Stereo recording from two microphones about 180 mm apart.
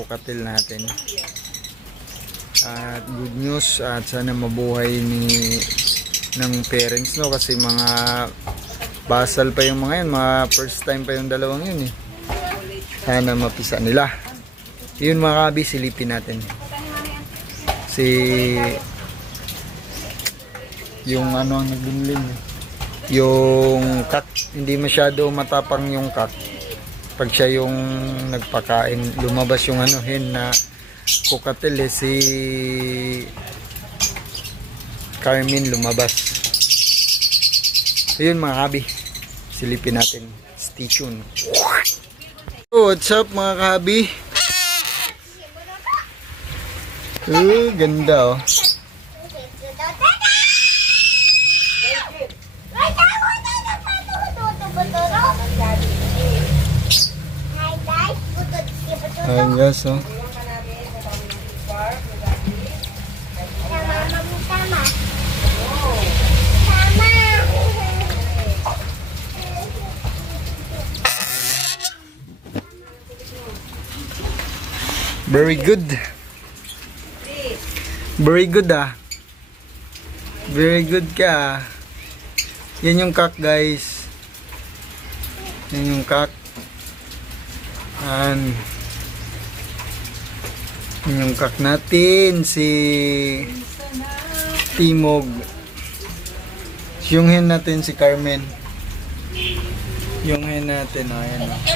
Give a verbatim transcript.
Katil natin. At good news at sana mabuhay ni ng parents, no, kasi mga basal pa yung mga yan, mga first time pa yung dalawang yun eh. Sana mapisa nila. Yun mga kabi, silipin natin. Si yung ano ang naglinlin eh. Yung kak, hindi masyado matapang yung kak. Pag siya yung nagpakain, lumabas yung ano hen na kukatil eh, si Carmen lumabas. Ayun mga kabi, silipin natin. Stay tuned. So, what's up mga kabi? Oh, ganda oh. Ayan guys, oh. Very good. Very good ah. Very good ka. Yan yung kak guys. Yan yung kak. And yung kak natin si Timog. Yung hen natin si Carmen. Yung hen natin, ayan.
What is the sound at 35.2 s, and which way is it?
Speech, 10° left (ahead or behind).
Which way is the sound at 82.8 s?
15° left (ahead or behind).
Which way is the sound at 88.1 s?
10° left (ahead or behind).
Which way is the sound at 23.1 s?
15° left (ahead or behind).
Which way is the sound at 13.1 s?
15° left (ahead or behind).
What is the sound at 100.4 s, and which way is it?
Speech, 30° left (ahead or behind).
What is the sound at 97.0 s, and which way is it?
Speech, 20° left (ahead or behind).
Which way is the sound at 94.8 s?
10° left (ahead or behind).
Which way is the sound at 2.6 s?
15° left (ahead or behind).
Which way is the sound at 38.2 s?
15° left (ahead or behind).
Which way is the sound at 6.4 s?
10° left (ahead or behind).